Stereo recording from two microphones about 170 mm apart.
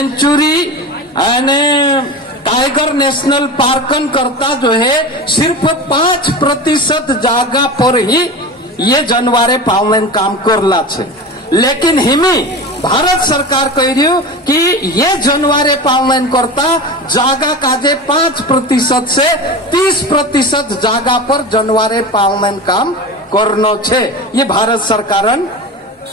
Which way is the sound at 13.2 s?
25° left (ahead or behind).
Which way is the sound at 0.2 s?
25° left (ahead or behind).